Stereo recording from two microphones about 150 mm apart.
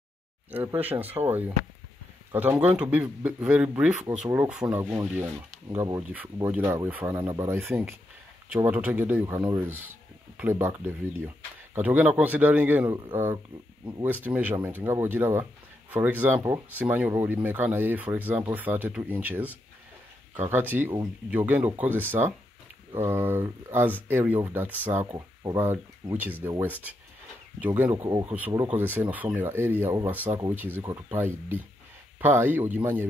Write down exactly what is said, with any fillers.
Uh, Patience, how are you? But I'm going to be very brief. Also, look for Nagundi and Gabojira away for another. But I think Choba Totegede, you can always play back the video. But we're going to considering you know, uh, waist measurement. Gabojira, for example, Simanyo Rodi Mekana, for example, thirty-two inches. Kakati, you're going to cause this uh, as area of that circle, over which is the waist. Jogendo okusobola okukozesa eno formula area over circle which is equal to pi d. Pi ogimanye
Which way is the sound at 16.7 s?
10° right (ahead or behind).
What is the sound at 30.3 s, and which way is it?
Speech, 30° right (ahead or behind).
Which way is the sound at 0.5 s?
10° right (ahead or behind).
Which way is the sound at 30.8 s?
15° right (ahead or behind).